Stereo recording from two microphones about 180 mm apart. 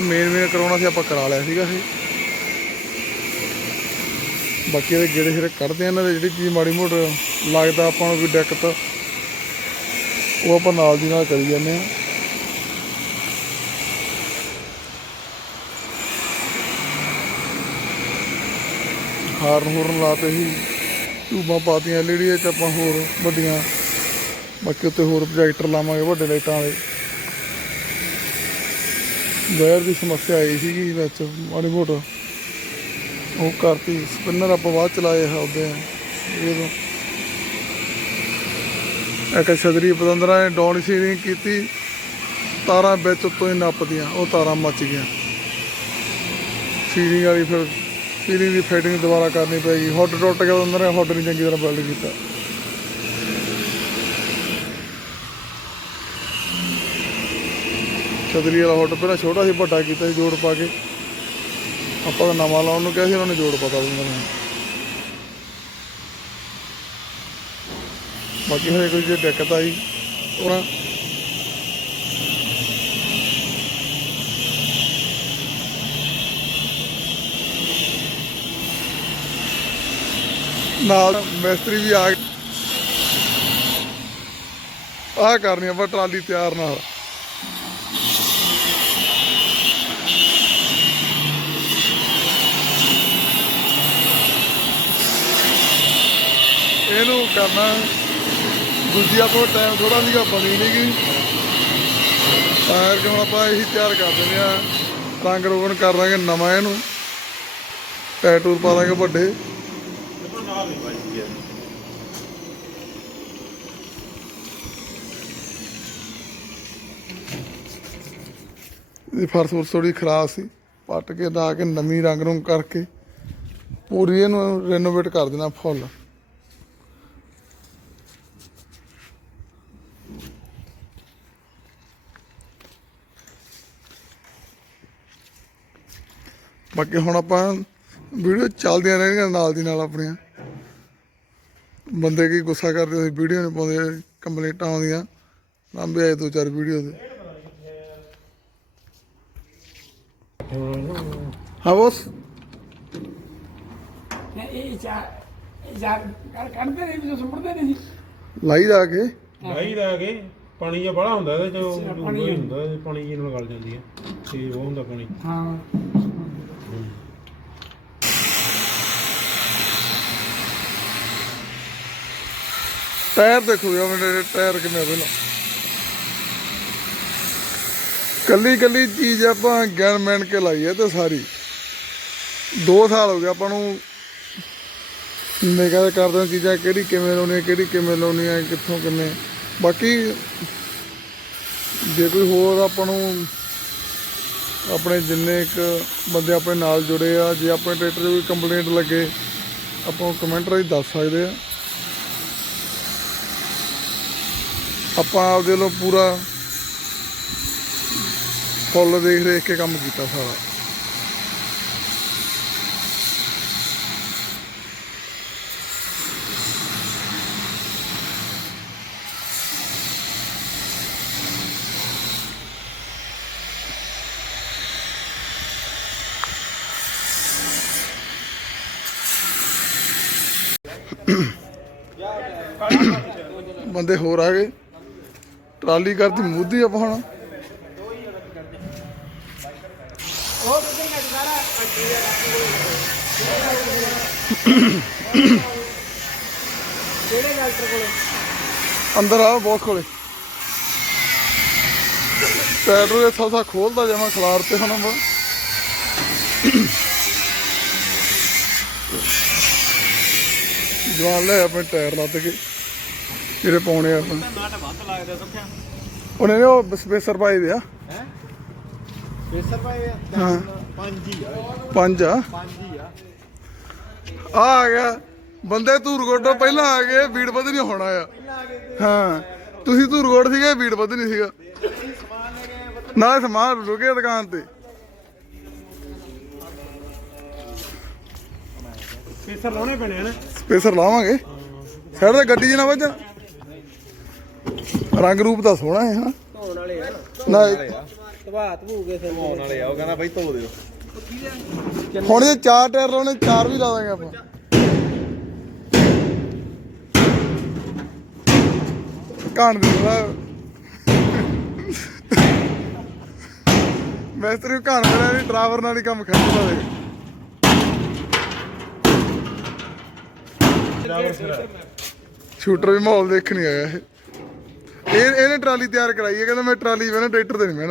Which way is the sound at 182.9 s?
15° right (ahead or behind).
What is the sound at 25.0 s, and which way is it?
Speech, 10° right (ahead or behind).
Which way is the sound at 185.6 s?
5° right (ahead or behind).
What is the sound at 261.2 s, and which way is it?
Speech, 10° right (ahead or behind).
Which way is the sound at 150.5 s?
20° right (ahead or behind).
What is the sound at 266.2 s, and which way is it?
Speech, 10° right (ahead or behind).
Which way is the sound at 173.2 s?
Centre (ahead or behind).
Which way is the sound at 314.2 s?
10° right (ahead or behind).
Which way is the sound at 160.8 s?
25° right (ahead or behind).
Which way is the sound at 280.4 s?
Centre (ahead or behind).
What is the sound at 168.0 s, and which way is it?
Steam, 45° right (ahead or behind).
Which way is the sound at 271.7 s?
25° right (ahead or behind).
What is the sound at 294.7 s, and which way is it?
Speech, 10° right (ahead or behind).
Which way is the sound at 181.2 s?
70° right (ahead or behind).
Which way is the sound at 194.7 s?
Centre (ahead or behind).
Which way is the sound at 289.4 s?
15° left (ahead or behind).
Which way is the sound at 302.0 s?
20° right (ahead or behind).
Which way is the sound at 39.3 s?
10° right (ahead or behind).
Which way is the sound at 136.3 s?
15° right (ahead or behind).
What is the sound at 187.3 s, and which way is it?
Speech, 5° right (ahead or behind).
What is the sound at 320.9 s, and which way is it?
Speech, 45° right (ahead or behind).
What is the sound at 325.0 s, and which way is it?
Speech, 5° right (ahead or behind).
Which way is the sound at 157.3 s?
25° right (ahead or behind).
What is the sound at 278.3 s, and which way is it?
Music, 15° left (ahead or behind).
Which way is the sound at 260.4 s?
55° right (ahead or behind).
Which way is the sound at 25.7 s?
5° left (ahead or behind).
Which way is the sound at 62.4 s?
10° left (ahead or behind).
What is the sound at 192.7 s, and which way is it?
Speech, 5° left (ahead or behind).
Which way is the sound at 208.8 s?
Centre (ahead or behind).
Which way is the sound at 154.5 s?
20° right (ahead or behind).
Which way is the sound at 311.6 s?
Centre (ahead or behind).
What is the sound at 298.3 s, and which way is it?
Speech, 60° right (ahead or behind).